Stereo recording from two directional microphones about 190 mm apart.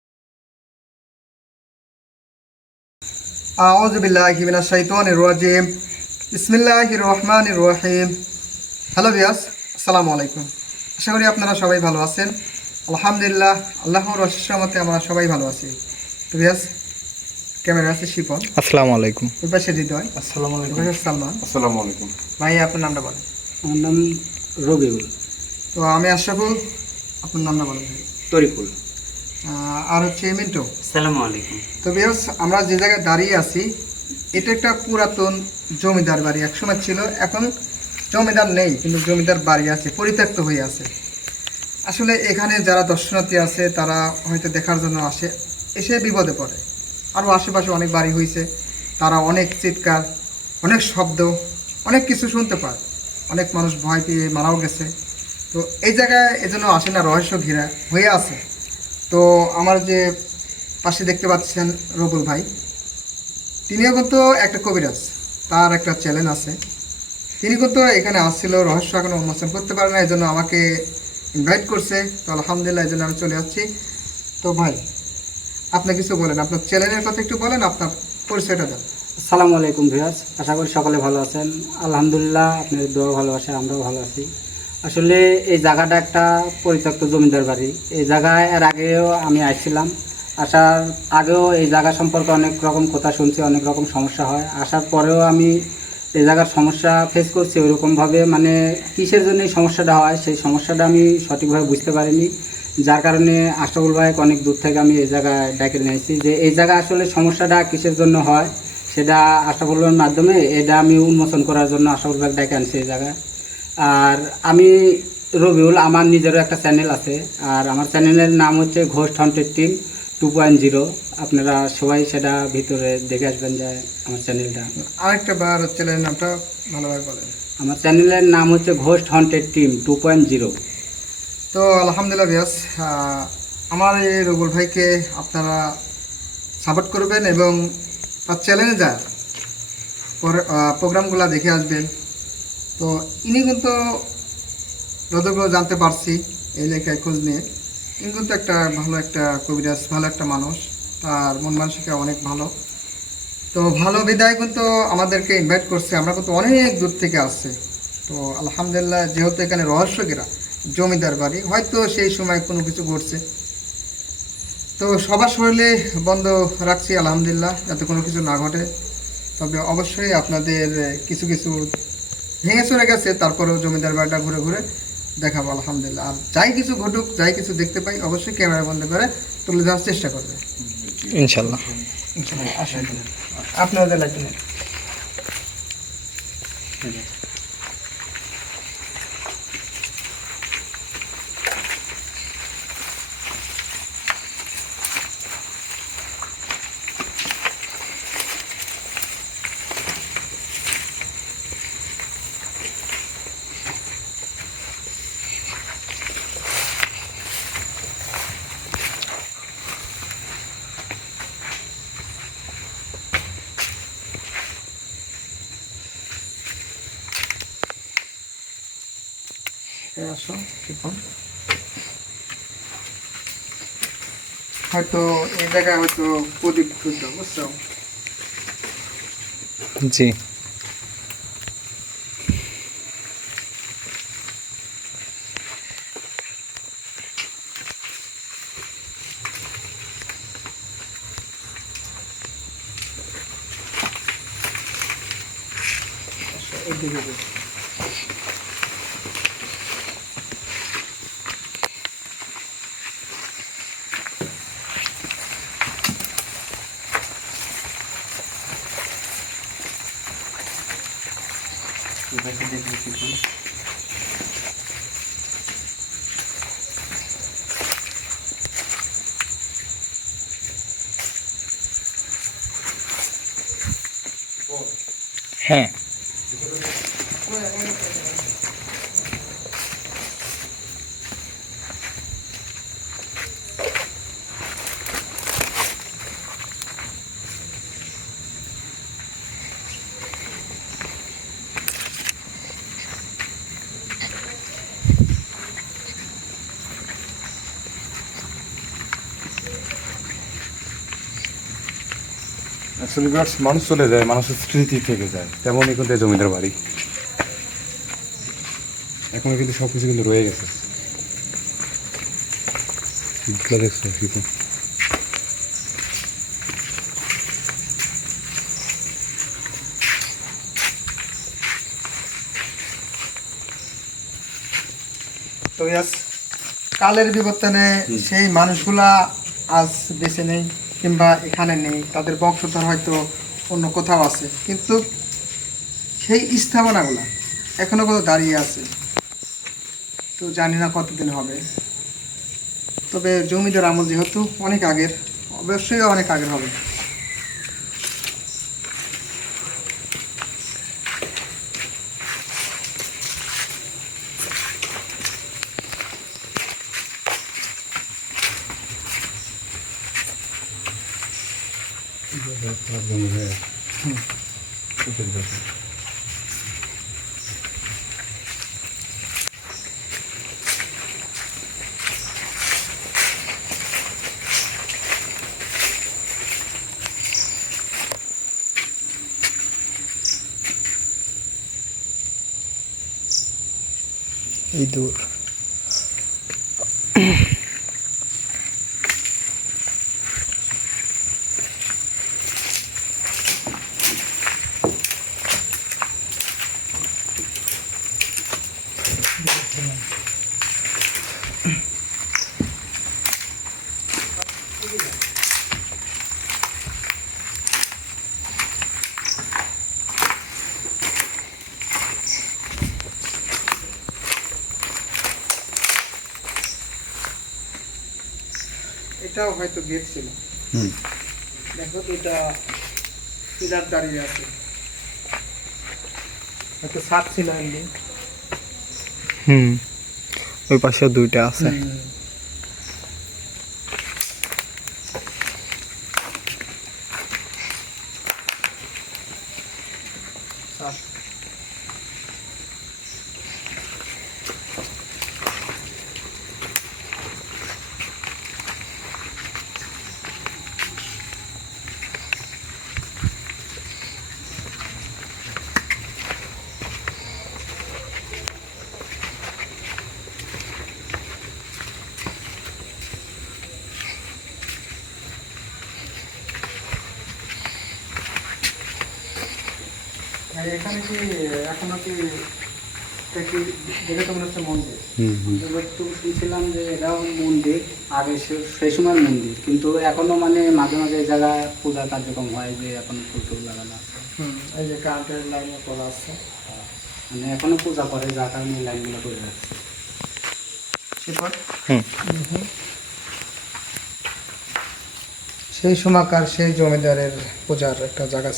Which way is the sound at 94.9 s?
10° right (ahead or behind).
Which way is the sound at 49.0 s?
Centre (ahead or behind).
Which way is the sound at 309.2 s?
50° left (ahead or behind).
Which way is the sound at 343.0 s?
Centre (ahead or behind).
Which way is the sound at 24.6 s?
10° right (ahead or behind).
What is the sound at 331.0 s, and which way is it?
Speech, centre (ahead or behind).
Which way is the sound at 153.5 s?
5° right (ahead or behind).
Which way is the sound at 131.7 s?
5° right (ahead or behind).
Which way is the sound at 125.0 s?
5° right (ahead or behind).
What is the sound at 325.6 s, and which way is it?
Speech, centre (ahead or behind).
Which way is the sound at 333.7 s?
Centre (ahead or behind).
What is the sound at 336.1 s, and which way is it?
Speech, 5° left (ahead or behind).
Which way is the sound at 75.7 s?
Centre (ahead or behind).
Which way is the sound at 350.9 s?
Centre (ahead or behind).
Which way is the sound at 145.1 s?
5° right (ahead or behind).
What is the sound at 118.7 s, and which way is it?
A man's voice, 10° right (ahead or behind).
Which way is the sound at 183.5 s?
20° left (ahead or behind).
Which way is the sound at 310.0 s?
35° left (ahead or behind).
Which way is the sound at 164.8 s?
Centre (ahead or behind).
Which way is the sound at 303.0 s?
Centre (ahead or behind).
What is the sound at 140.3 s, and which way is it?
Speech, centre (ahead or behind).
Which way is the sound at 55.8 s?
Centre (ahead or behind).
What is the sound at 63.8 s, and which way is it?
Speech, centre (ahead or behind).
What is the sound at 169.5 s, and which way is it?
Speech, 5° left (ahead or behind).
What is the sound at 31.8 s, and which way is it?
A man's voice, 5° right (ahead or behind).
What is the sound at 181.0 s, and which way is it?
Speech, 10° right (ahead or behind).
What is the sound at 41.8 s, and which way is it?
A man's voice, centre (ahead or behind).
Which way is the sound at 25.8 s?
Centre (ahead or behind).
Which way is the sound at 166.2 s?
Centre (ahead or behind).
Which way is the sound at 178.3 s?
5° left (ahead or behind).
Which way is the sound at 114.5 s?
10° right (ahead or behind).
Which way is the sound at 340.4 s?
Centre (ahead or behind).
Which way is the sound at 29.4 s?
Centre (ahead or behind).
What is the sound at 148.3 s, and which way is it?
A man's voice, centre (ahead or behind).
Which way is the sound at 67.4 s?
Centre (ahead or behind).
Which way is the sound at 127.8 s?
10° right (ahead or behind).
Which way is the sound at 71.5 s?
Centre (ahead or behind).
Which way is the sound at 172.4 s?
Centre (ahead or behind).